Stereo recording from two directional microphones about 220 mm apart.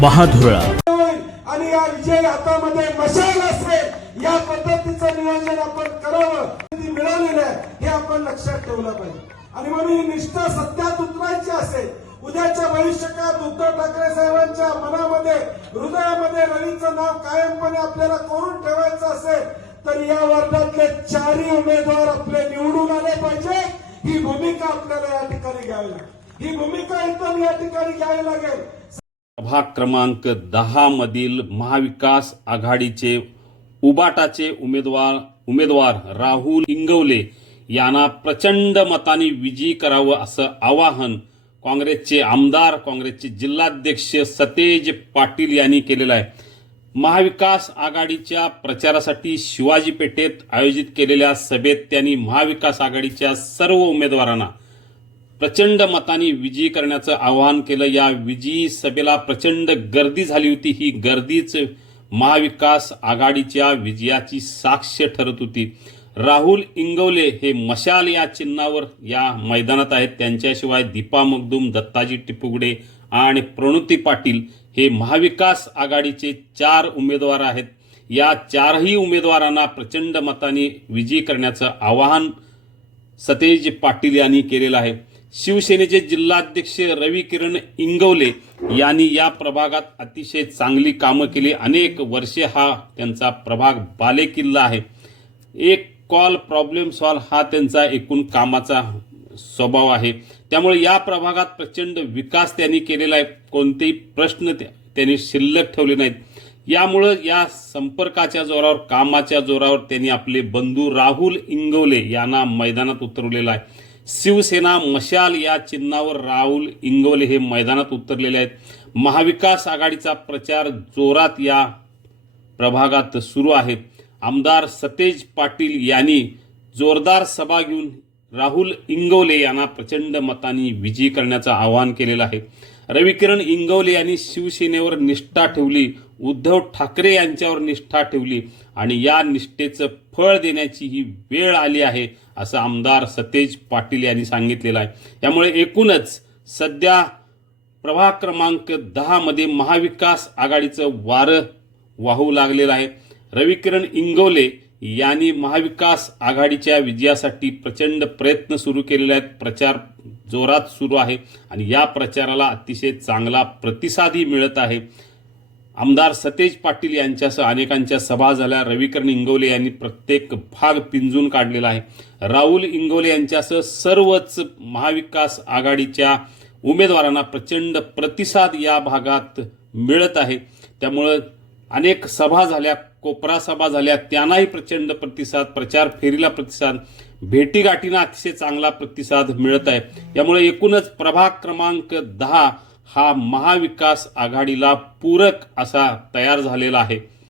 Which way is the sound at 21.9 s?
Centre (ahead or behind).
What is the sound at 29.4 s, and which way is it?
Speech, 20° left (ahead or behind).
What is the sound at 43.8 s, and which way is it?
A man's voice, 25° left (ahead or behind).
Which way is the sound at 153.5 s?
25° left (ahead or behind).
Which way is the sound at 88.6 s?
10° left (ahead or behind).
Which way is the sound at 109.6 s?
25° left (ahead or behind).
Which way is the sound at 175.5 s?
25° left (ahead or behind).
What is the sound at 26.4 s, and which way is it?
A man's voice, centre (ahead or behind).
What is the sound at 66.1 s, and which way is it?
A man's voice, 25° left (ahead or behind).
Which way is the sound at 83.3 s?
20° left (ahead or behind).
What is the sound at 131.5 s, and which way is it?
A man's voice, 20° left (ahead or behind).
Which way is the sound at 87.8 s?
25° left (ahead or behind).